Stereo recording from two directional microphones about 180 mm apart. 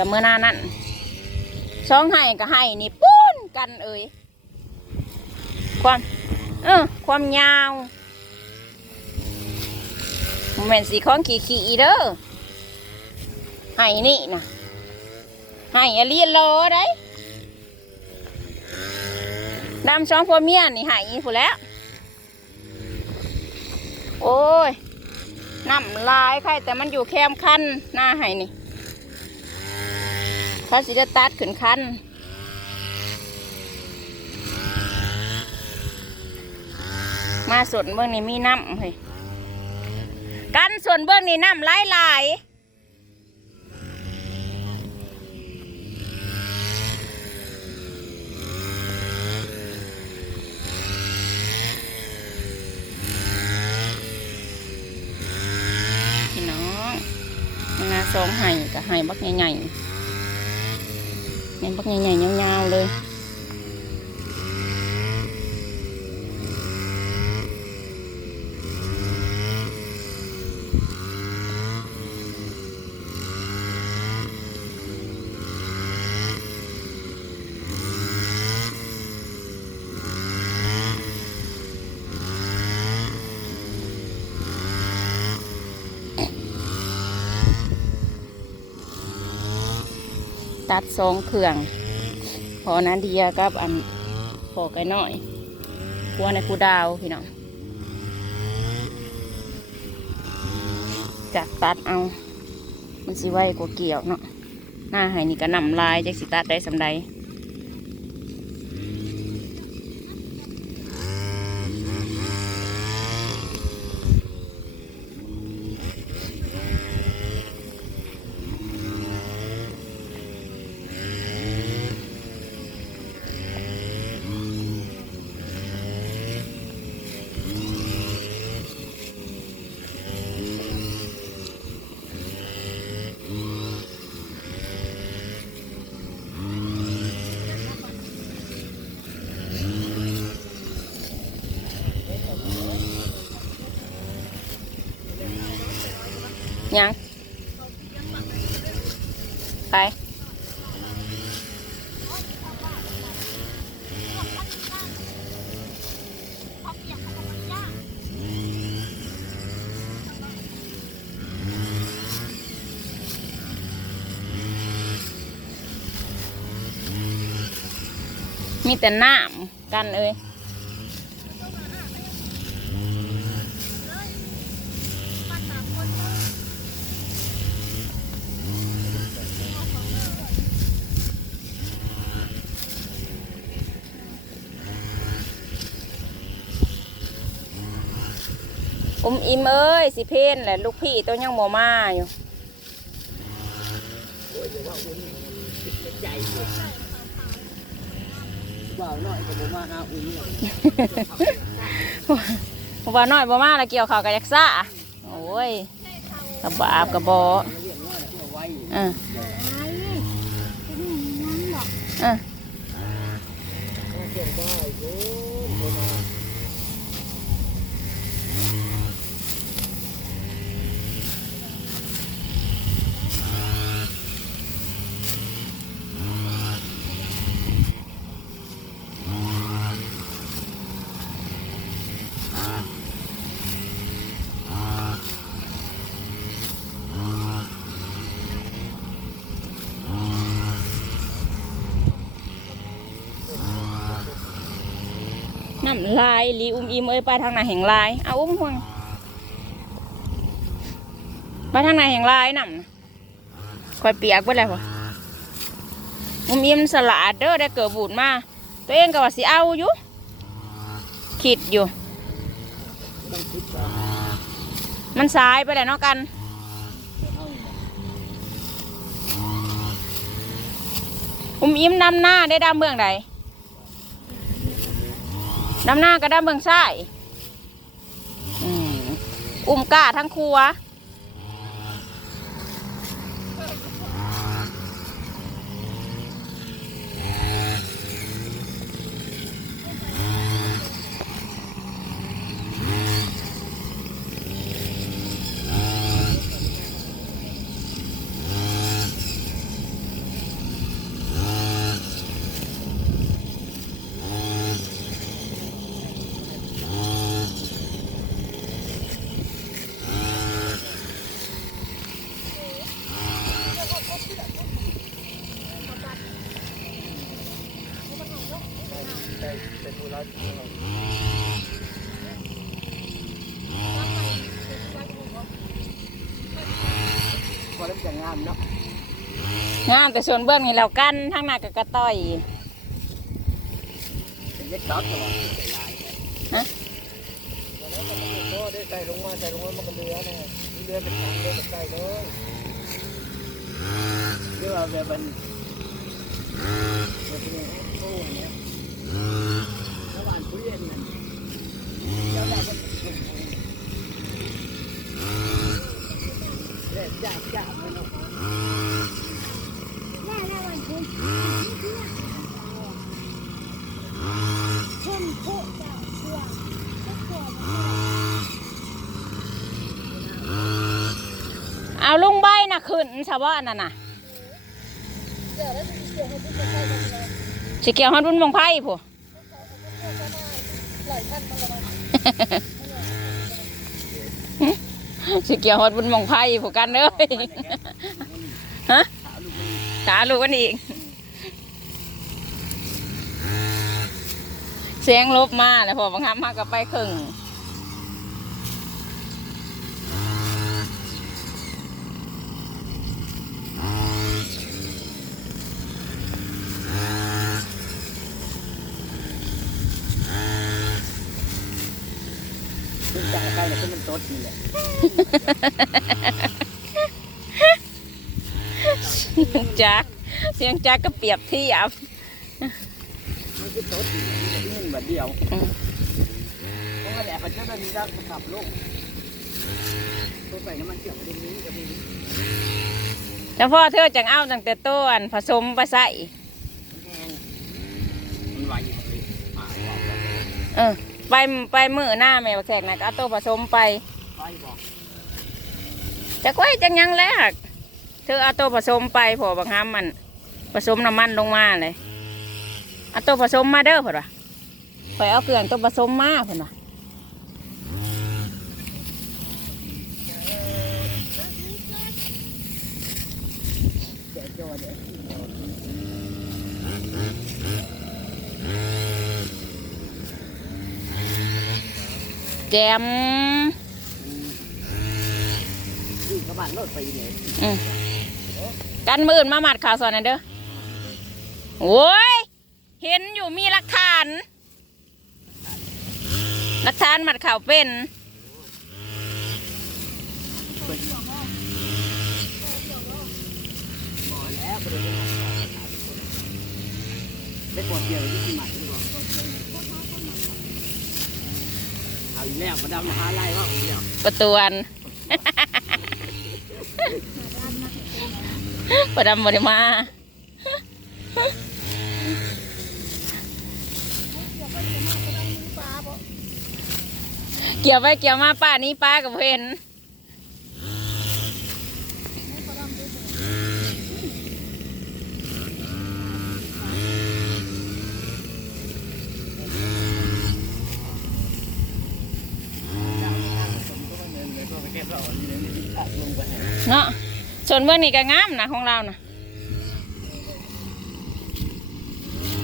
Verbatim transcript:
แต่เมื่อนานั้นสองให้ก็ให้นี่ปุ้นกันเอ่ยความเออความยาวมันเป็นสีของขี่ขี่เด้อให้นี่นะให้อเลียนโลได้ดำสองพ่อเมียนี่ให้ผู้แล้วโอ้ยน้ำลายใครแต่มันอยู่แคมคันหน้าให้นี่ถ้าสิจะตัดขึ้นคันมาส่วนเบื้องนี้มีน้ำเฮ้ยกันส่วนเบื้องนี้น้ำไหลไหลพี่น้องงาซองไห่กับไห่บักใหญ่ๆเนี่ยบักใหญ่ๆยาวๆเลยตัดสองเครื่องพอนาเดียกับอันพอไก่น้อยพัวในคูดาวพี่น้องจักตัดเอามันสิไว้กว่าเกี่ยวเนาะหน้าไห้นี่ก็นำลายจักสิตัดได้สำใดยังไปมีแต่น้ำกันเลยอุ้มอิ่มเอ้ยสิเพนแหละลูกพี่ตัวยังโมมาอยู่บ่าวน้อยกับโมมาฮะอุ้มบ่าวน้อยโมมาแล้วเกี่ยวข่าวกับยักษ์ซ่าโอ้ยกระบาบกระบอเออเออน้ำลายลีอุ้มอิ่มเอ้ยไปทางไหนแห่งลายเอาอุ้มห่วงไปทางไหนแห่งลายน้ำคอยเปียกไปแล้วพออุ้มอิ่มสลัดเด้อได้เกิดบูดมาตัวเองก็ว่าสิเอาอยู่ขีดอยู่มันสายไปแล้วเนาะกันอุ้มอิ่มดำหน้าได้ดำเมืองใดดำหน้าก็ดำเบื้องซ้ายอุ้มก้าทั้งครัว งามแต่ส่วนเบื้องนี่เรากั้นทางหน้ากับกระต่อยฮะได้ใส่ลงมาใส่ลงมามันก็เรือเนี่ยเรือเป็นทางเรือเป็นใส่เลยเรือแบบมันแบบนี้โอ้ยเนี่ยระหว่างผู้เรียนนั่นเจ้าได้ก็เด็ดจับจับมันออกแม่แม่วันคุณเข้มข้นเจ้าเชื่อเอาลุงใบน่ะขึ้นชาวบ้านนั่นน่ะสิเกี่ยวหันบุญมงไพ่ผู้สิเกี่ยวหันบุญมงไพ่ผู้กันเลยฮะขาลูกกันอีกเสียงลบมาแล้วพอบางครั้งมาก็ไปครึ่งจากใกล้แล้วก็มันโต๊ดนี่แหละจักเสียงจักก็เปรียบเทียบมันคือโต๊ดนี่มันแบบเดียวเพราะว่าแดดมันจะได้มีด้านขับลงตัวใส่น้ำมันเกี่ยวกับตรงนี้กับตรงนี้แต่พ่อเธอจังเอาตั้งแต่ต้นผสมไปใส่มันไหวเออไปไปมือหน้าแม่บักแขกนะก็เอาตัวผสมไปจะไว้จังยังแรกเธอเอาตัวผสมไปพอบางครั้งมันผสมน้ำมันลงมาเลยเอาตัวผสมมาเด้อพ่อวะไปเอาเครื่องตัวผสมมาพ่อวะแจมกันมือมาหมัดข่าวสอนนั่นเด้อโอ้ยเห็นอยู่มีหลักฐานหลักฐานหมัดข่าวเป็นเป็นบทเดียวที่ที่ใหม่เอาอีกแล้วประดามหาไล่ว่าอีกแล้วประตูอันประดามบริมาเกี่ยวไปเกี่ยวมาป้านี้ป้ากับเพนเนาะส่วนเบื้องนี้ก็งามนะของเรานะ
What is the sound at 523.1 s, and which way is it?
Livestock, 75° left (ahead or behind).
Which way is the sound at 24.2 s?
Centre (ahead or behind).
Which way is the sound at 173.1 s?
50° right (ahead or behind).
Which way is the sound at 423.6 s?
55° left (ahead or behind).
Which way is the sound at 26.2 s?
35° left (ahead or behind).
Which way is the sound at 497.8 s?
45° left (ahead or behind).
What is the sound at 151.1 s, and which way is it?
Vehicle, 45° right (ahead or behind).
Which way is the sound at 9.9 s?
65° left (ahead or behind).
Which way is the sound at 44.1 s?
40° right (ahead or behind).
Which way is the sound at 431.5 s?
60° left (ahead or behind).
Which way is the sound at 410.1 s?
75° left (ahead or behind).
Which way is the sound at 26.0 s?
15° left (ahead or behind).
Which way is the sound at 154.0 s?
45° right (ahead or behind).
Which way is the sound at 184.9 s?
55° right (ahead or behind).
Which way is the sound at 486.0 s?
30° left (ahead or behind).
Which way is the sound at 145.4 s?
50° right (ahead or behind).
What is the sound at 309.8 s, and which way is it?
Vehicle, 85° left.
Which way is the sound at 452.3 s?
45° left (ahead or behind).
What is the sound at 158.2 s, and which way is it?
Vehicle, 45° right (ahead or behind).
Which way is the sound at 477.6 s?
50° left (ahead or behind).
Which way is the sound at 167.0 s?
50° right (ahead or behind).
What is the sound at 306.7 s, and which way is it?
Vehicle, 40° left (ahead or behind).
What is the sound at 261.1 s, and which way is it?
A woman's voice, 5° left (ahead or behind).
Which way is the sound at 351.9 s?
75° left (ahead or behind).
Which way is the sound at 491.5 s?
40° left (ahead or behind).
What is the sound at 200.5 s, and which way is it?
Speech, 10° right (ahead or behind).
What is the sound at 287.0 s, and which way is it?
Vehicle, 60° left (ahead or behind).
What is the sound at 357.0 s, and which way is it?
Vehicle, 50° right (ahead or behind).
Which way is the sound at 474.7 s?
60° left (ahead or behind).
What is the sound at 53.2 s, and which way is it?
Vehicle, 60° left (ahead or behind).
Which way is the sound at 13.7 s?
25° left (ahead or behind).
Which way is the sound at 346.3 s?
80° left.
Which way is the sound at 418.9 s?
20° left (ahead or behind).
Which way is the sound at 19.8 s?
20° left (ahead or behind).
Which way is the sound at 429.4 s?
60° left (ahead or behind).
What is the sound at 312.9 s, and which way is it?
Vehicle, 50° left (ahead or behind).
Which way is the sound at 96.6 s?
20° left (ahead or behind).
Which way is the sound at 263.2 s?
25° left (ahead or behind).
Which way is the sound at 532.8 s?
45° left (ahead or behind).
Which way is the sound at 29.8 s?
90° left.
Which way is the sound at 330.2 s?
25° left (ahead or behind).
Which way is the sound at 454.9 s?
15° right (ahead or behind).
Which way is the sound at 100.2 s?
35° right (ahead or behind).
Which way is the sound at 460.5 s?
40° right (ahead or behind).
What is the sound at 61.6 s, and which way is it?
Speech, 25° left (ahead or behind).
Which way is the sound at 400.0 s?
60° left (ahead or behind).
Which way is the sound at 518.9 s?
15° left (ahead or behind).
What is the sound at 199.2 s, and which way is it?
Speech, 55° right (ahead or behind).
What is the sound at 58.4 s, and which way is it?
Speech, 15° left (ahead or behind).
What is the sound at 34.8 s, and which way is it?
Music, 35° left (ahead or behind).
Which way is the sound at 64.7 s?
50° left (ahead or behind).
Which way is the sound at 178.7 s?
50° right (ahead or behind).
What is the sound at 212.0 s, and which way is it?
Speech, 10° right (ahead or behind).